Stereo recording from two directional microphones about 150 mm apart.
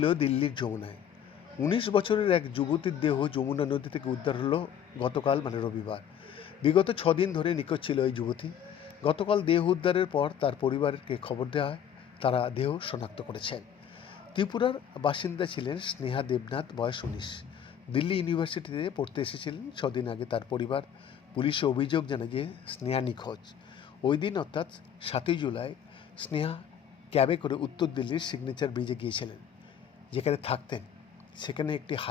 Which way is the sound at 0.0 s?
40° left (ahead or behind).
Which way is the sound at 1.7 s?
35° left (ahead or behind).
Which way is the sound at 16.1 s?
35° left (ahead or behind).